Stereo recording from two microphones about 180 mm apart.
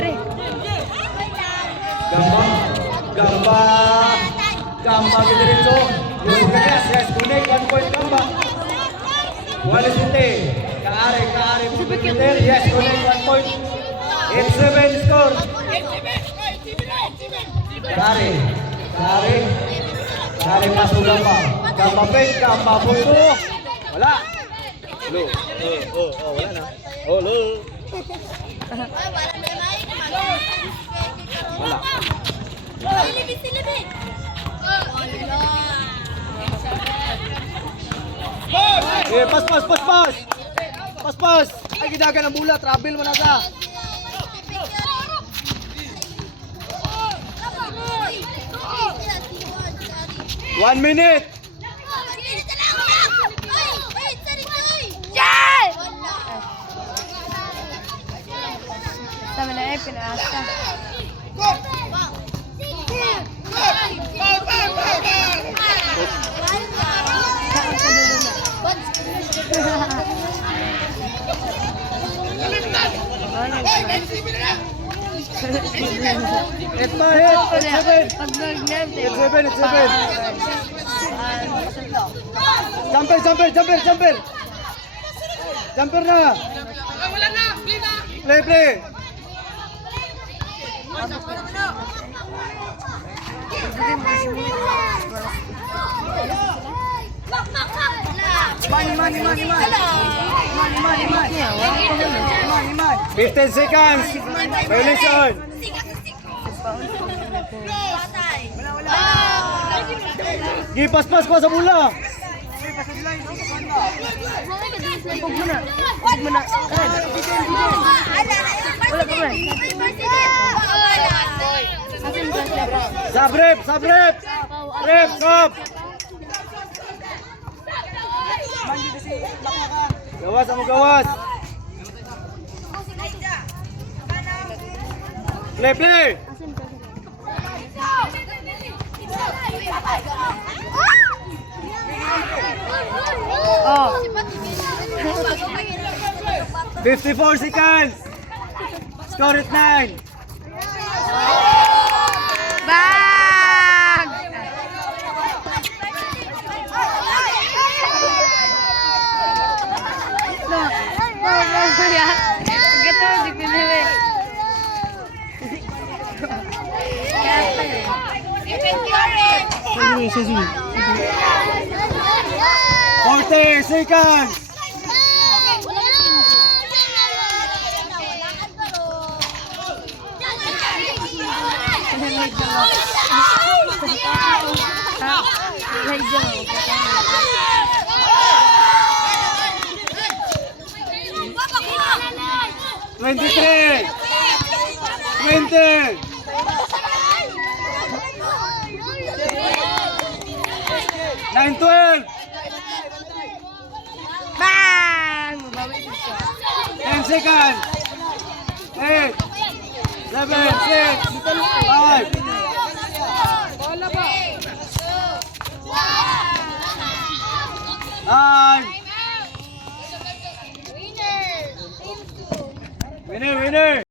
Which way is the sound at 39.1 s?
65° left (ahead or behind).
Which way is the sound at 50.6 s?
70° left (ahead or behind).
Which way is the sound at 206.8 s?
60° left (ahead or behind).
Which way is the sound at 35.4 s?
60° left (ahead or behind).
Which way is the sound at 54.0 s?
55° left (ahead or behind).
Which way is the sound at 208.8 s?
55° left (ahead or behind).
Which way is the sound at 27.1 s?
60° left (ahead or behind).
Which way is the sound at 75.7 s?
10° left (ahead or behind).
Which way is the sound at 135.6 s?
70° left (ahead or behind).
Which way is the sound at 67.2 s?
55° left (ahead or behind).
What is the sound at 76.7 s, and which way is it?
Speech, 60° left (ahead or behind).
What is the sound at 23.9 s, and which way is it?
Run, 70° left (ahead or behind).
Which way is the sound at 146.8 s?
70° left (ahead or behind).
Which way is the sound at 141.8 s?
60° left (ahead or behind).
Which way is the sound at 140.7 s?
15° left (ahead or behind).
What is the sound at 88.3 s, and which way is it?
Speech, 65° left (ahead or behind).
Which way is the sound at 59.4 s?
Centre (ahead or behind).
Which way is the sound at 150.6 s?
40° left (ahead or behind).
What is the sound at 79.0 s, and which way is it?
Speech, 65° left (ahead or behind).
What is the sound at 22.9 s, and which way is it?
Speech, 75° left (ahead or behind).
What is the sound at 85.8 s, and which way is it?
Speech, 65° left (ahead or behind).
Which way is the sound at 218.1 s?
65° left (ahead or behind).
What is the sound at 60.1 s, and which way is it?
Speech, 20° left (ahead or behind).